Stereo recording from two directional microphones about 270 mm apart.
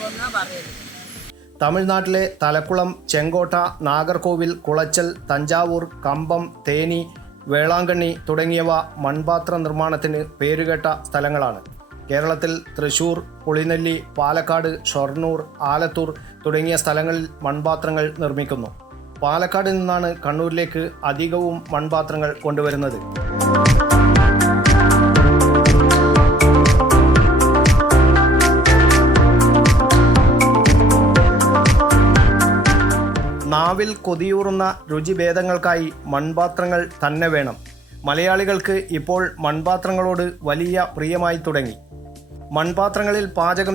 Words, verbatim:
തമിഴ്നാട്ടിലെ തലക്കുളം, ചെങ്കോട്ട, നാഗർകോവിൽ, കുളച്ചൽ, തഞ്ചാവൂർ, കമ്പം, തേനി, വേളാങ്കണ്ണി തുടങ്ങിയവ മൺപാത്ര നിർമ്മാണത്തിന് പേരുകേട്ട സ്ഥലങ്ങളാണ്. കേരളത്തിൽ തൃശൂർ, പുളിനെല്ലി, പാലക്കാട്, ഷൊർണൂർ, ആലത്തൂർ തുടങ്ങിയ സ്ഥലങ്ങളിൽ മൺപാത്രങ്ങൾ നിർമ്മിക്കുന്നു. പാലക്കാട് നിന്നാണ് കണ്ണൂരിലേക്ക് അധികവും മൺപാത്രങ്ങൾ കൊണ്ടുവരുന്നത്. നാവിൽ കൊതിയൂറുന്ന രുചിഭേദങ്ങൾക്കായി മൺപാത്രങ്ങൾ തന്നെ വേണം. മലയാളികൾക്ക് ഇപ്പോൾ മൺപാത്രങ്ങളോട് വലിയ പ്രിയമായി തുടങ്ങി. മൺപാത്രങ്ങളിൽ പാചകം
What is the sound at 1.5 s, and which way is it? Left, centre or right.
Speech, centre.